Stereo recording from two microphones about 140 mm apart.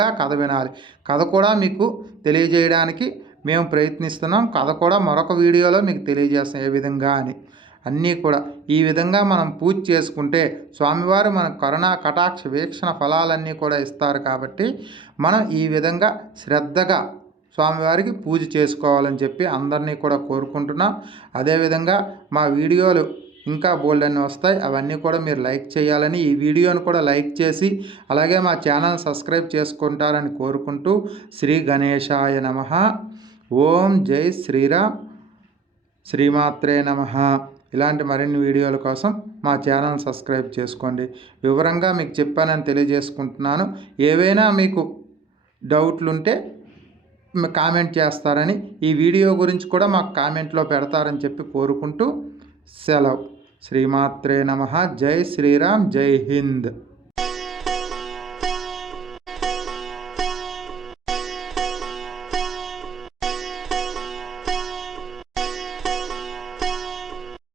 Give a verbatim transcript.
కథ వినాలి. కథ కూడా మీకు తెలియజేయడానికి మేము ప్రయత్నిస్తున్నాం. కథ కూడా మరొక వీడియోలో మీకు తెలియజేస్తాం ఏ విధంగా అని. అన్నీ కూడా ఈ విధంగా మనం పూజ చేసుకుంటే స్వామివారు మన కరుణా కటాక్ష వీక్షణ ఫలాలన్నీ కూడా ఇస్తారు. కాబట్టి మనం ఈ విధంగా శ్రద్ధగా స్వామివారికి పూజ చేసుకోవాలని చెప్పి అందరినీ కూడా కోరుకుంటున్నాం. అదేవిధంగా మా వీడియోలు ఇంకా బోల్డ్ అన్నీ వస్తాయి, అవన్నీ కూడా మీరు లైక్ చేయాలని, ఈ వీడియోను కూడా లైక్ చేసి అలాగే మా ఛానల్ సబ్స్క్రైబ్ చేసుకుంటారని కోరుకుంటూ శ్రీ గణేశాయ నమః. ఓం జై శ్రీరామ్. శ్రీమాత్రే నమః. ఇలాంటి మరిన్ని వీడియోల కోసం మా ఛానల్ సబ్స్క్రైబ్ చేసుకోండి. వివరంగా మీకు చెప్పానని తెలియజేసుకుంటున్నాను. ఏవైనా మీకు డౌట్లుంటే కామెంట్ చేస్తారని, ఈ వీడియో గురించి కూడా మాకు కామెంట్లో పెడతారని చెప్పి కోరుకుంటూ సెలవు. శ్రీమాత్రే నమః. జై శ్రీరామ్. జై హింద్.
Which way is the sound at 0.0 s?
35° right (ahead or behind).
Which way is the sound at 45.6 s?
40° right (ahead or behind).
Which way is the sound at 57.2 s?
Centre (ahead or behind).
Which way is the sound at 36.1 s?
40° right (ahead or behind).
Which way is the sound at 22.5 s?
40° right (ahead or behind).